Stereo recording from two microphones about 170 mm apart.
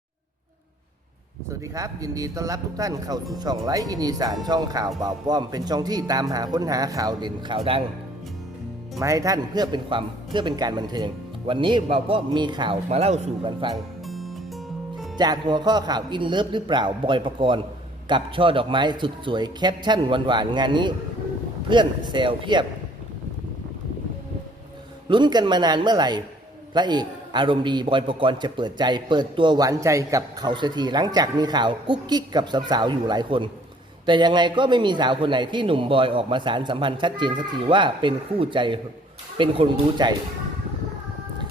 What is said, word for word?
สวัสดีครับยินดีต้อนรับทุกท่านเข้าสู่ช่องไลฟ์อินอีสานช่องข่าวบ่าวป้อมเป็นช่องที่ตามหาค้นหาข่าวเด่นข่าวดังมาให้ท่านเพื่อเป็นความเพื่อเป็นการบันเทิงวันนี้บ่าวป้อมมีข่าวมาเล่าสู่กันฟังจากหัวข้อข่าวอินเลิฟหรือเปล่าบอยปกรณ์กับช่อดอกไม้สุดสวยแคปชั่นหวานๆงานนี้เพื่อนแซวเพียบลุ้นกันมานานเมื่อไหร่พระเอกอารมณ์ดีบอยปกรณ์จะเปิดใจเปิดตัวหวานใจกับเขาเสียทีหลังจากมีข่าวกุ๊กกิ๊กกับสาวๆอยู่หลายคนแต่ยังไงก็ไม่มีสาวคนไหนที่หนุ่มบอยออกมาสารสัมพันธ์ชัดเจนสักทีว่าเป็นคู่ใจเป็นคนรู้ใจ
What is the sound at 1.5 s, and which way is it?
A man's voice, 20° right (ahead or behind).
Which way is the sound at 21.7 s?
25° right (ahead or behind).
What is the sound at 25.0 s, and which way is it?
A man's voice, 25° right (ahead or behind).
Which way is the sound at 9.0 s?
20° right (ahead or behind).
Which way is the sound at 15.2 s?
25° right (ahead or behind).